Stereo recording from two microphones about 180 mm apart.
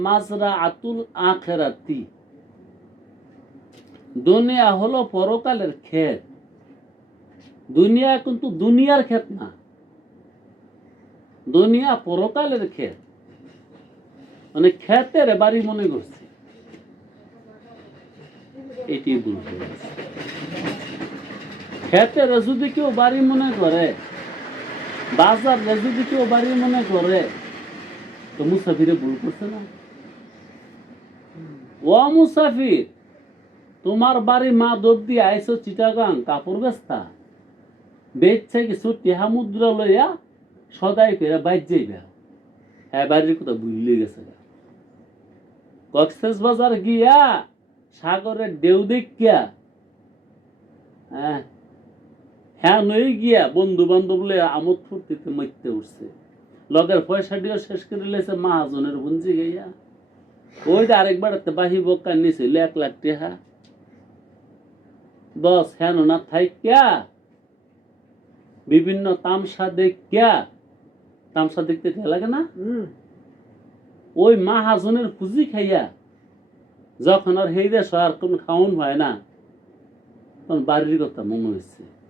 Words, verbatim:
মাজরাআতুল আখিরাতি, দুনিয়া হলো পরকালের ক্ষেত। দুনিয়া কিন্তু দুনিয়ার ক্ষেত না, দুনিয়া পরকালের ক্ষেত। মানে ক্ষেতের বাড়ি মনে করছে, এটি ভুল হয়ে গেছে। ক্ষেতের যদি কেউ বাড়ি মনে করে, বাজার যদি কেউ বাড়ি মনে করে, তো মুসাফিরে ভুল করছে না? ও মুসাফির, তোমার বাড়ি মা দোপ দিয়ে আইসো চিটাগাং কাপড় বেস্তা, বেচছে কিছু টেহা মুদ্রা লইয়া সদাই করে বাইর যাইবে। হ্যাঁ, বাড়ির কথা ভুলে গেছে। কক্সেস বাজার গিয়া সাগরের ঢেউ দেখিয়া, হ্যাঁ হ্যাঁ নই গিয়া বন্ধু বান্ধব লইয়া আমোদ ফুর্তিতে মরতে উঠছে, লগের পয়সাটিও শেষ করে লেছে মাহাজনের ভুঞ্জি গিয়া। ওইটা আরেকবার বাহি বক্কা নিছিল এক লাখ টেহা। বস হেন না থাইকা বিভিন্ন তামসা দেখিয়া, তামসা দেখতে লাগে না, ওই মাহাজনের পুঁজি খাইয়া যখন আর হেই দেশ আর কোন খাওন হয় না, তখন বাড়ির কথা মনে হয়েছে।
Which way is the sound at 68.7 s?
15° left (ahead or behind).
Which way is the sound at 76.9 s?
15° left (ahead or behind).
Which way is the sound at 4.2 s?
20° left (ahead or behind).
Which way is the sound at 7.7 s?
15° left (ahead or behind).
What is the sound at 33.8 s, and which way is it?
A man's voice, 20° left (ahead or behind).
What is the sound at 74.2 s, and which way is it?
Speech, 20° left (ahead or behind).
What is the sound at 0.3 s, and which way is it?
Speech, 20° left (ahead or behind).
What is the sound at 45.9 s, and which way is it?
A man's voice, 15° left (ahead or behind).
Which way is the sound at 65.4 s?
20° left (ahead or behind).